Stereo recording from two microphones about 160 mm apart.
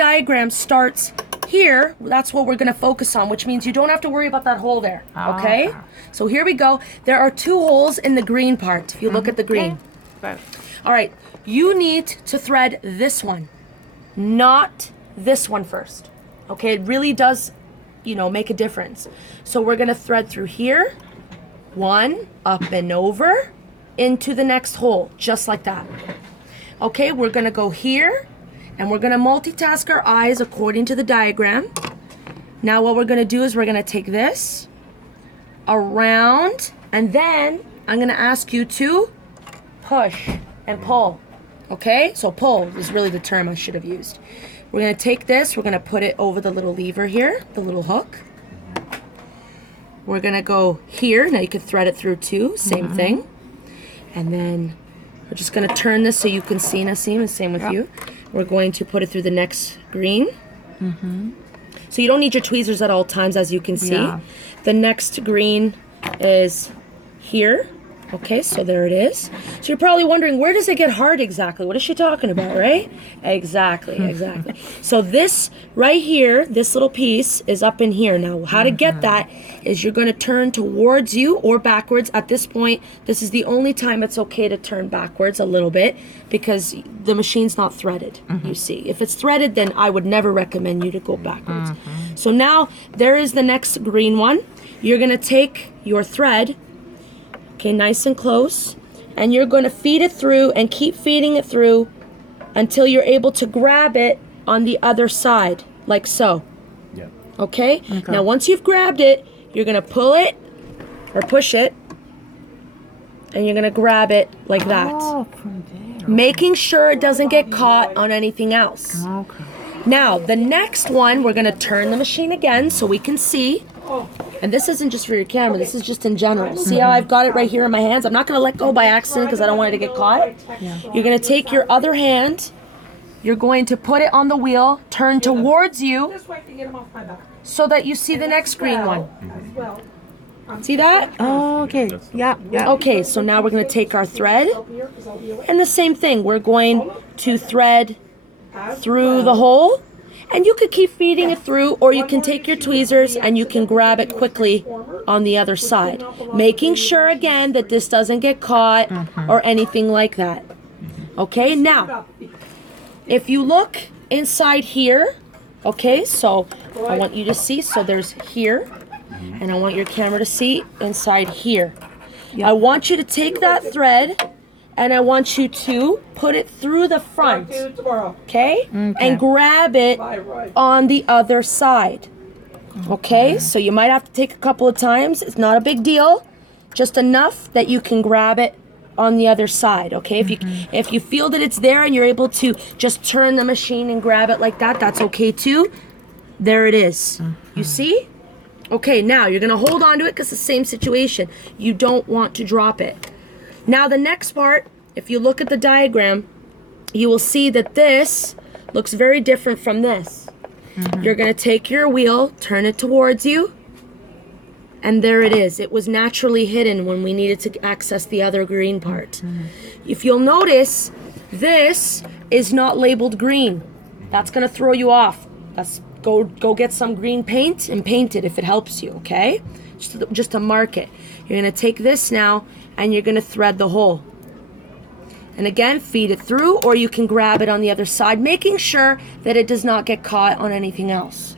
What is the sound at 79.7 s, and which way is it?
Speech, 60° right (ahead or behind).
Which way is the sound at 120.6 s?
55° right (ahead or behind).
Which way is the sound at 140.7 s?
40° right (ahead or behind).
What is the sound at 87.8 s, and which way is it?
Speech, 50° right (ahead or behind).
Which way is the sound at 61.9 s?
50° right (ahead or behind).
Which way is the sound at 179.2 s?
45° right (ahead or behind).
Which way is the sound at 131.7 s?
35° right (ahead or behind).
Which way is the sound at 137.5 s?
55° right (ahead or behind).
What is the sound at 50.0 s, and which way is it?
A woman's voice, 60° right (ahead or behind).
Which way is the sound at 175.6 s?
35° right (ahead or behind).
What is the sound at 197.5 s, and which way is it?
A woman's voice, 65° right (ahead or behind).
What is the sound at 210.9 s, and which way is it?
Speech, 65° right (ahead or behind).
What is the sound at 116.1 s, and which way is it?
Speech, 55° right (ahead or behind).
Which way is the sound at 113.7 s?
50° right (ahead or behind).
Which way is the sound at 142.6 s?
45° right (ahead or behind).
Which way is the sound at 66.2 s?
45° right (ahead or behind).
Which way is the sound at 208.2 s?
5° left (ahead or behind).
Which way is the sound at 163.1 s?
55° right (ahead or behind).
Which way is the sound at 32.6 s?
70° right (ahead or behind).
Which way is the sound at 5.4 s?
75° right (ahead or behind).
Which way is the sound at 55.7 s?
55° right (ahead or behind).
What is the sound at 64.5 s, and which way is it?
Speech, 45° right (ahead or behind).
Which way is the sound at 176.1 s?
50° right (ahead or behind).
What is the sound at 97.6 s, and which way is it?
Speech, 40° right (ahead or behind).